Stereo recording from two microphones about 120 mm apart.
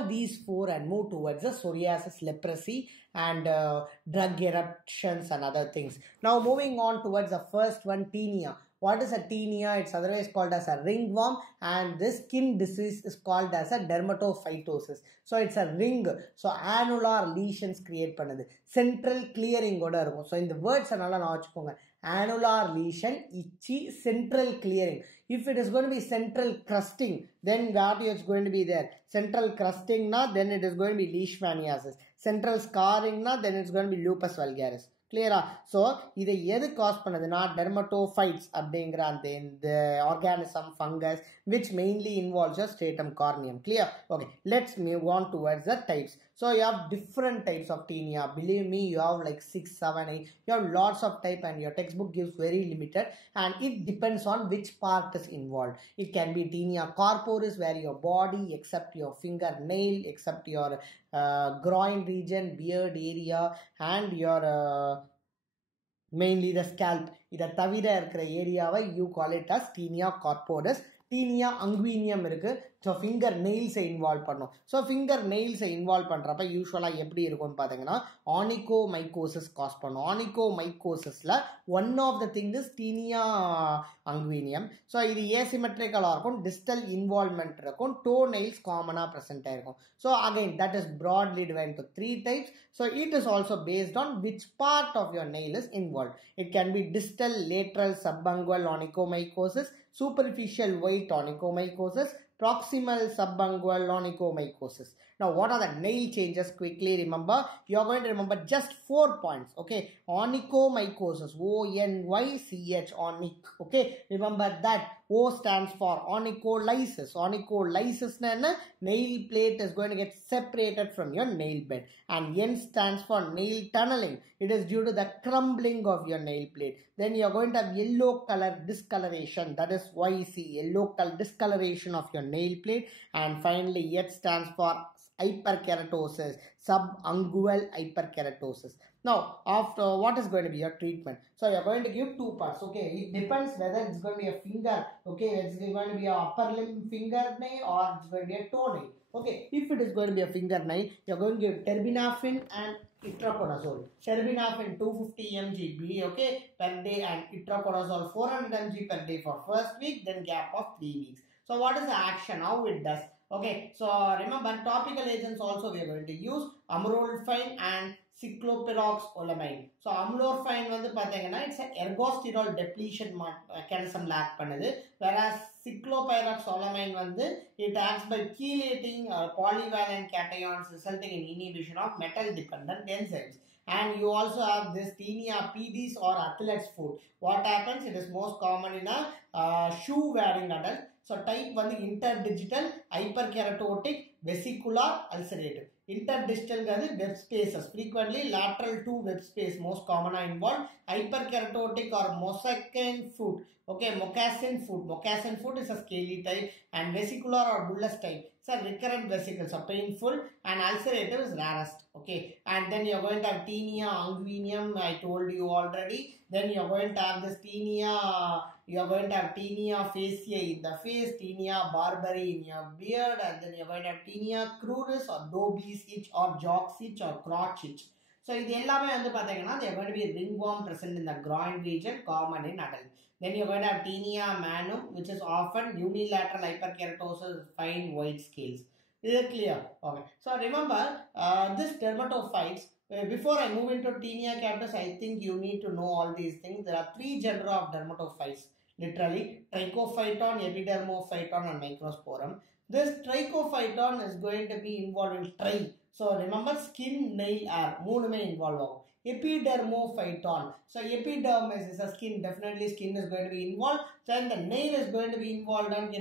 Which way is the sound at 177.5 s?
90° right.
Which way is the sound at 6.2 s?
25° right (ahead or behind).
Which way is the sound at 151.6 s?
90° right.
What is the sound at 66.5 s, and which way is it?
Speech, 35° right (ahead or behind).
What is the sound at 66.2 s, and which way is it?
Speech, 35° right (ahead or behind).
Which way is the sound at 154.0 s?
90° right.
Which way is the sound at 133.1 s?
45° right (ahead or behind).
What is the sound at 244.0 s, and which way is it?
A woman's voice, 75° right (ahead or behind).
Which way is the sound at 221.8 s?
80° right.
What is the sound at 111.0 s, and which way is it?
Speech, 35° right (ahead or behind).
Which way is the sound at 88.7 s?
40° right (ahead or behind).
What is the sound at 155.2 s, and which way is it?
Speech, 85° right.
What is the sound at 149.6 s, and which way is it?
Speech, 55° right (ahead or behind).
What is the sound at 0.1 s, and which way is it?
Speech, 40° right (ahead or behind).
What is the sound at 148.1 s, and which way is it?
Speech, 60° right (ahead or behind).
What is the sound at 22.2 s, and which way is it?
Speech, 20° right (ahead or behind).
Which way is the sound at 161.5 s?
80° right.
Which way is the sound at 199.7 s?
90° right.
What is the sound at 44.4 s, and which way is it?
Speech, 30° right (ahead or behind).